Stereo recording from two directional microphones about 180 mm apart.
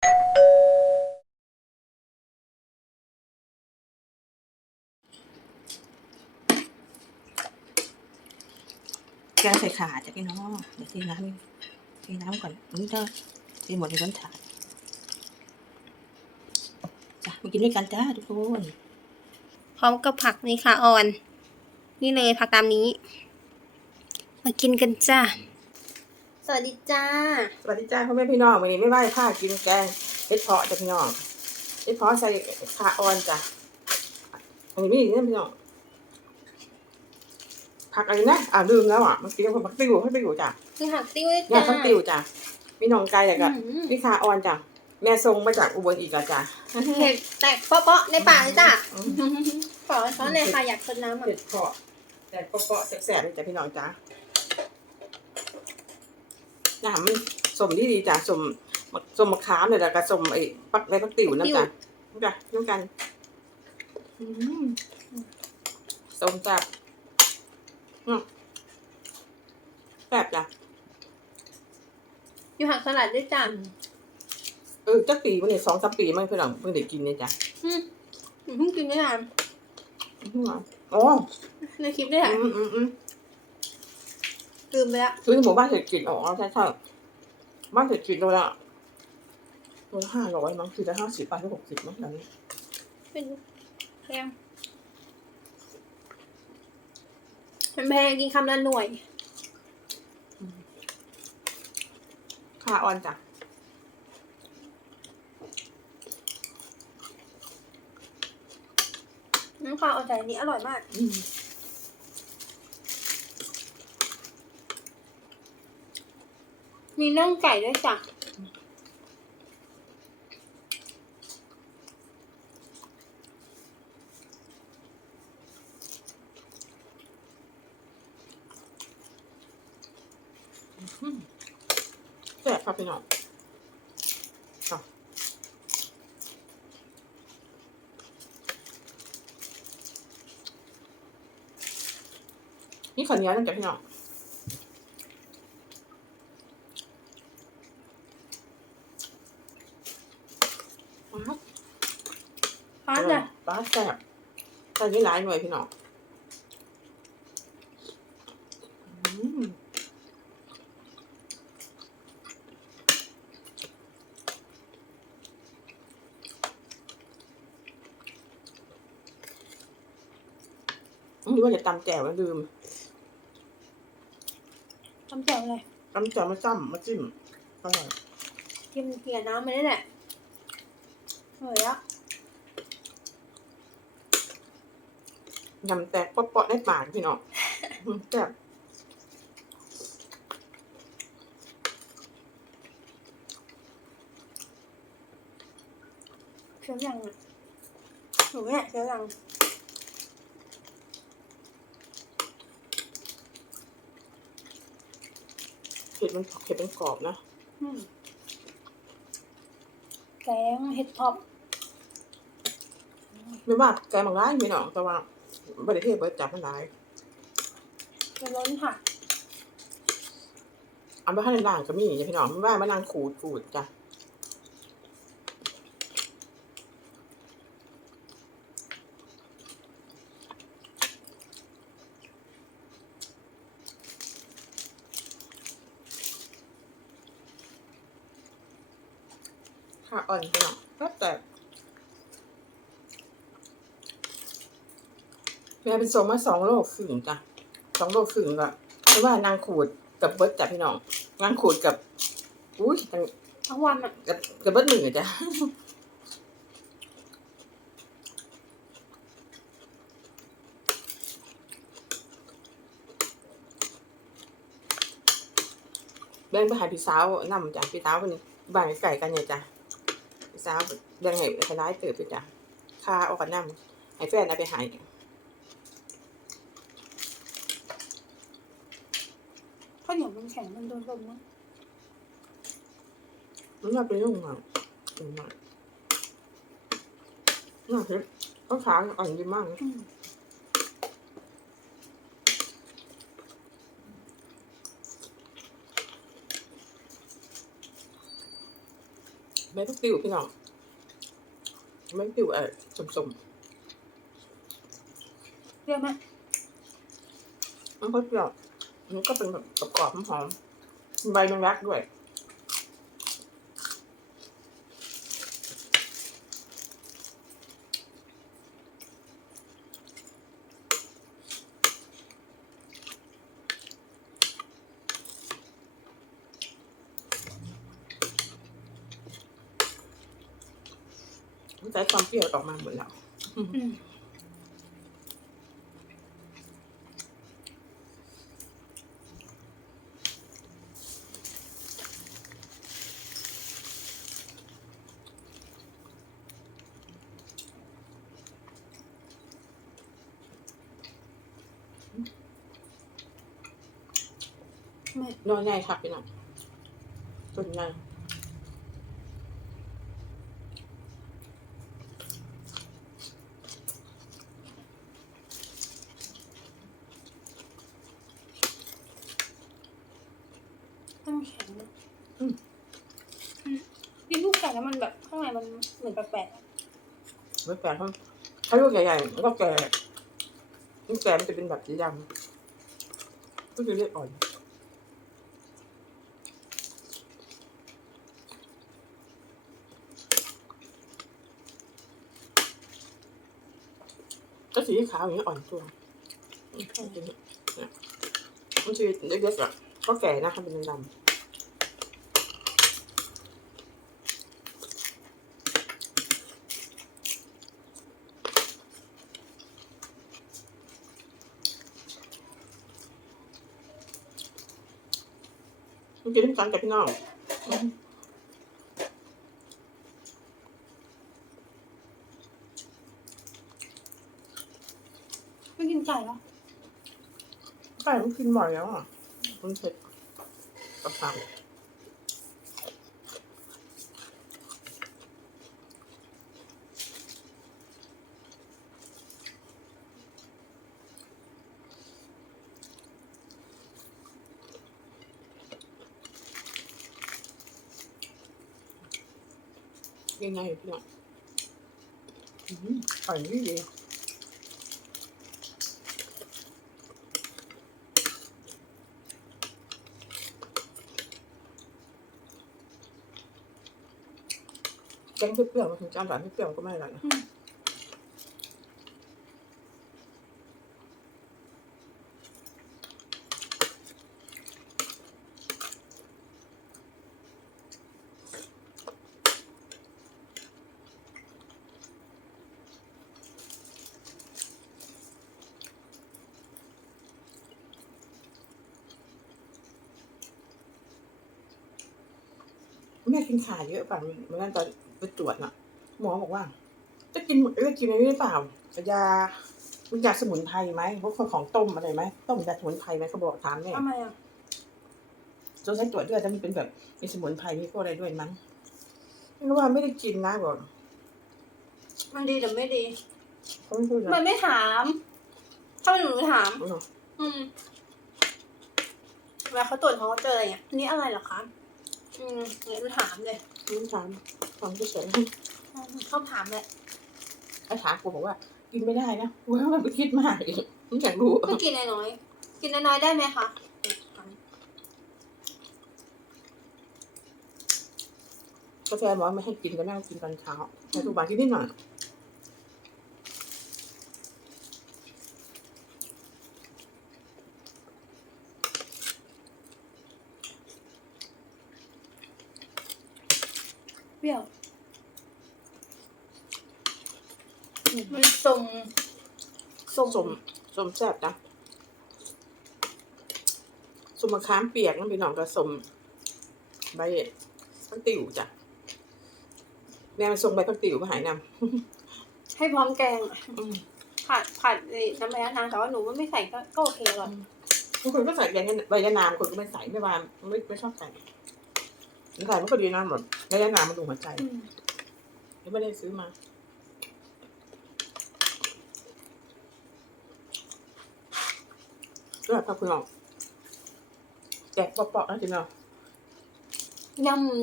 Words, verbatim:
แกงใส่ขาจ้ะพี่น้องเดี๋ยวเทน้ำเทน้ำก่อนนี่ก็เทหมดในต้นถาดจ้ะมากินด้วยกันจ้าทุกคนพร้อมกับผักนี่ค่ะอ่อนนี่เลยผักตามนี้มากินกันจ้าสวัสดีจ้าสวัสดีจ้าพ่อแม่พี่น้องวันนี้ไม่ไหวผ้ากินแกงเห็ดเพาะจ้ะพี่น้องเห็ดเพาะใส่ขาอ่อนจ้ะอันนี้ไม่ดีนะพี่น้องผักอะไรนะอ่าลืมแล้วอ่ะมันกินกับผักติ้วให้ไปอยู่จ้ะคือผักติ้วจ้ะเนี่ยผักติ้วจ้ะพี่น้องไก่แต่ก็พี่ขาอ่อนจ้ะแม่ส่งมาจากอุบลอีกแล้วจ้ะเห็ดแตกเปาะๆในปากเลยจ้ะขอช้อนเลยค่ะอยากกินน้ำอ่ะเห็ดเพาะแตกเปาะๆแสบๆเลยจ้ะพี่น้องจ้ะน้ำมันสมที่ดีจ้ะสมสมมะขามเลยแล้วก็สมไอ้ปักในผักติ้วนั่นจ้ะจ้ะด้วยกันสมจ้ะอืมแซ่บจ้ะอยู่ผักสลัดด้วยจ้ะเออจักปีวันนี้สองสามปีมั้งเพื่อนเพิ่งได้กินเนี่ยจ้ะอืมเพิ่งกินได้นานอ๋อในคลิปได้ค่ะอืมอืมอืมลืมไปแล้วคือหมู่บ้านเศรษฐกิจอ๋อใช่ใช่บ้านเศรษฐกิจโดนละโดนห้าร้อยมั้งคือได้ห้าสิบไปถึงหกสิบมั้งตอนนี้เป็นแพงมันแพงกินคำละหน่วยขาอ่อนจ้ะน้ำขาอ่อนใจนี้อร่อยมากมีน่องไก่ด้วยจ้ะแซ่บครับพี่น้องนี่ข้าวเหนียวนั่นจ้ะพี่น้องปลาจ้ะปลาแซ่บใส่หลายหน่วยพี่น้องนี่ว่าจะตำแจ่วแล้วลืม ทำแจ่วอะไรทำแจ่วมาจ้ำมาจิ้มอร่อยจิ้มเกลี่ยน้ำมาได้แหละอร่อยอ่ะยำแตกเปาะๆในปากพี่น้องแซ่บเคี้ยวยังหนูเนี่ยเคี้ยวยังเห็ดมันเห็ดเป็นกรอบนะแกงเห็ดท็อปไม่ว่าแกงบางร้านพี่น้องแต่ว่าบริเทศบริจับมันหลายจะล้นค่ะเอาไปให้ในร้านก็มีจ้ะพี่น้องไม่ว่ามานั่งขูดขูดจ้ะค่ะอ่อนพี่น้องแซ่บแต่แม่เป็นส่งมาสองโลครึ่งจ้ะสองโลครึ่งละเพราะว่านางขูดกับเบิร์ดจ้ะพี่น้องนางขูดกับอุ้ยทั้งวันอ่ะกับกับเบิร์ดหนึ่งจ้ะแบ่งไปหาพี่สาวนำจ้ะพี่สาวเป็นบ้านไก่กันเนี่ยจ้ะพี่สาวแบ่งให้ให้ร้ายเติบไปจ้ะค่าออกกันนำให้แฟนเอาไปหายข้าวเหนียวมันแข็งมันโดนลมมั้งมันน่าไปยุ่งมากยุ่งมากน่าเห็นข้าวขาอ่อนดีมากไม่ต้องติวพี่น้องไม่ติวเออสมๆเปรี้ยวไหมมันก็เปรี้ยวมันก็เป็นแบบกรอบๆหอมใบแมงลักด้วย ใส่ความเปรี้ยวออกมาหมดแล้วไม่นอนใหญ่ครับพี่น้องส่วนใหญ่ต้องแข็งนะอืมกินลูกแข็งแล้วมันแบบข้างในมันเหมือนแปลกๆไม่แปลกทั้งถ้าลูกใหญ่ๆมันก็แก่ลูกแก่มันจะเป็นแบบสีดำก็จะเลือดอ่อนก็สีขาวอย่างนี้อ่อนตัวมันจะเล็กๆอ่ะก็แก่นะคะเป็นดำมันกินน้ำตาลกับพี่น้องไม่กินไก่หรอไก่มันกินบ่อยแล้วอ่ะมันเผ็ดกับผักยังไงพี่น้องไก่นี่ดีแกงเปรี้ยวๆมาถึงจานหวานเปรี้ยวก็ไม่อร่อยนะแม่กินขาเยอะป่ะเมื่อนั้นตอนไปตรวจน่ะหมอบอกว่าจะกินเออกินอะไรหรือเปล่ายามันยาสมุนไพรไหมพวกของต้มอะไรไหมต้มยาสมุนไพรไหมเขาบอกถามแม่ทำไมอ่ะตอนฉันตรวจด้วยจะมันเป็นแบบมีสมุนไพรมีพวกอะไรด้วยมั้งไม่รู้ว่าไม่ได้กินนะบอกมันดีหรือไม่ดีมันไม่ถามถ้าหนูถามอืมเวลาเขาตรวจเขาเจออะไรอย่างนี้อะไรหรอคะอืมเนี่ยมันถามเลยมันถามฟังเฉยๆชอบถามเลยไอ้ถามกูบอกว่ากินไม่ได้นะกูว่ามันไปคิดมากอีกมันอยากรู้ไม่กินน้อยๆกินน้อยๆได้ไหมคะกาแฟบอกไม่ให้กินก็แม่กินตอนเช้าให้ทุกวันกินนิดหน่อยเปรี้ยวมันส้มส้มส้มส้มแซ่บนะส้มมะขามเปียกนั่นเป็นหน่องกระส้มใบพักติ๋วจ้ะแม่มันส่งใบพักติ๋วมาหายนำให้พร้อมแกงผัดผัดน้ำใบยะนางแต่ว่าหนูไม่ใส่ก็ก็โอเคหรอกบางคนก็ใส่ใบยะนางคนก็ไม่ใส่ไม่ว่าไม่ไม่ชอบใส่ใส่มันก็ดีนะหมดใบยะนางมันดูหัวใจแล้วไม่ได้ซื้อมาก็แบบพักเพื่อนแจกเปาะๆนะจริงเหรอยำ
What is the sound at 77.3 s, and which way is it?
Speech, 15° left (ahead or behind).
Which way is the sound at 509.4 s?
20° right (ahead or behind).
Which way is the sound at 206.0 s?
25° right (ahead or behind).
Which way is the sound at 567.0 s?
25° right (ahead or behind).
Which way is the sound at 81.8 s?
15° left (ahead or behind).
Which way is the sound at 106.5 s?
20° right (ahead or behind).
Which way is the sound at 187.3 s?
10° left (ahead or behind).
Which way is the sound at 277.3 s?
25° right (ahead or behind).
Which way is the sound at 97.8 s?
15° left (ahead or behind).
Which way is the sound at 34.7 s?
25° right (ahead or behind).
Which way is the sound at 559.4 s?
30° right (ahead or behind).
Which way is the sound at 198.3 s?
10° left (ahead or behind).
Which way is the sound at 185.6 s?
20° right (ahead or behind).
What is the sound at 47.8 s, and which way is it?
Speech, 15° left (ahead or behind).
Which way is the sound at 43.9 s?
20° right (ahead or behind).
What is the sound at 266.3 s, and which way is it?
Speech, 25° right (ahead or behind).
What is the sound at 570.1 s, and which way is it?
Speech, 25° right (ahead or behind).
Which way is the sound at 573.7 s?
10° left (ahead or behind).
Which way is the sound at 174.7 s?
5° left (ahead or behind).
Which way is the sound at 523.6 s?
30° right (ahead or behind).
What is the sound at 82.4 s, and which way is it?
Speech, 25° right (ahead or behind).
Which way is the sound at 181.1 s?
20° left (ahead or behind).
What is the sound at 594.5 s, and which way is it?
Drip, 25° right (ahead or behind).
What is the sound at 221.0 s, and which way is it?
Speech, 25° right (ahead or behind).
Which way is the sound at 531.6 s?
20° left (ahead or behind).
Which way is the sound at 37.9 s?
25° right (ahead or behind).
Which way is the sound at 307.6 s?
20° right (ahead or behind).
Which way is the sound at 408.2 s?
25° right (ahead or behind).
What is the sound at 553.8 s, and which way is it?
Squish, 10° left (ahead or behind).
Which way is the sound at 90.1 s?
25° right (ahead or behind).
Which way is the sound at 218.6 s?
Centre (ahead or behind).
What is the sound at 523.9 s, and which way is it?
Speech, 30° right (ahead or behind).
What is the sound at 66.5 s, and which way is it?
Speech, 25° right (ahead or behind).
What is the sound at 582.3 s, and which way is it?
Speech, 25° right (ahead or behind).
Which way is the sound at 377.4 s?
20° right (ahead or behind).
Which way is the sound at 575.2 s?
15° left (ahead or behind).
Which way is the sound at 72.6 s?
15° left (ahead or behind).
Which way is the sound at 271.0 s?
20° right (ahead or behind).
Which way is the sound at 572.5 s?
15° left (ahead or behind).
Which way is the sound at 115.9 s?
15° left (ahead or behind).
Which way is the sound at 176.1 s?
25° right (ahead or behind).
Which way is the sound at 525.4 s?
25° right (ahead or behind).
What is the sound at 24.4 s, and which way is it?
A woman's voice, 5° right (ahead or behind).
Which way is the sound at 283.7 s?
25° right (ahead or behind).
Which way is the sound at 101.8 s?
25° right (ahead or behind).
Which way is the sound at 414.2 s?
30° right (ahead or behind).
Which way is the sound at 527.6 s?
20° right (ahead or behind).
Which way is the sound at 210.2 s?
5° left (ahead or behind).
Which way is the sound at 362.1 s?
20° right (ahead or behind).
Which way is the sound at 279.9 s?
15° left (ahead or behind).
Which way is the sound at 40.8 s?
Centre (ahead or behind).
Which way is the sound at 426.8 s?
25° right (ahead or behind).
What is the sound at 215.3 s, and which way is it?
Speech, 25° right (ahead or behind).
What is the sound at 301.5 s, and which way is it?
Drip, 25° right (ahead or behind).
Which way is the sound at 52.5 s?
40° right (ahead or behind).